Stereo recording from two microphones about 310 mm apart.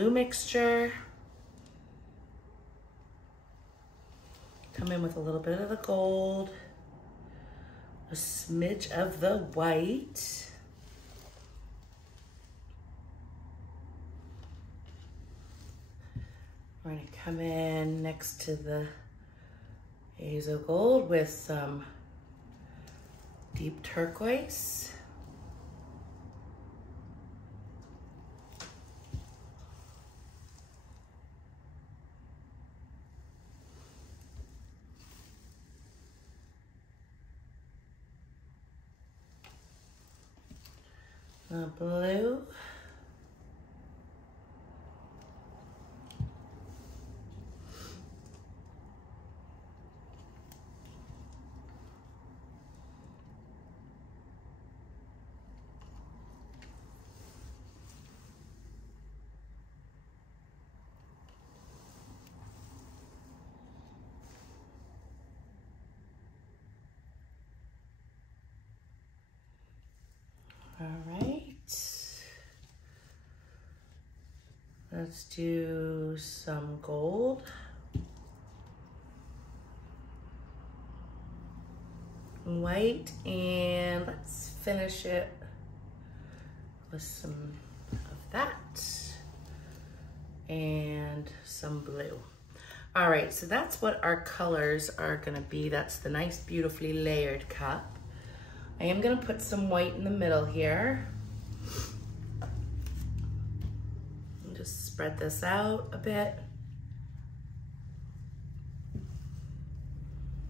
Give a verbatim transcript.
Glue mixture. Come in with a little bit of the gold, a smidge of the white. We're gonna come in next to the Azo Gold with some deep turquoise. The blue. All right, let's do some gold. White, and let's finish it with some of that and some blue. All right, so that's what our colors are gonna be. That's the nice, beautifully layered cup. I am gonna put some white in the middle here. And just spread this out a bit.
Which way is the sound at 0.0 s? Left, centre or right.
Centre.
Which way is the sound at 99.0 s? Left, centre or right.
Centre.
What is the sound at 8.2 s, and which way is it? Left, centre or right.
Speech, centre.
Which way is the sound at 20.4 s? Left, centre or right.
Centre.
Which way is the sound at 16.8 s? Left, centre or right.
Centre.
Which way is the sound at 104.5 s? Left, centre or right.
Centre.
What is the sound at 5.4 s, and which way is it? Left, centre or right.
Speech, centre.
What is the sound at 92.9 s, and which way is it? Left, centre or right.
Speech, centre.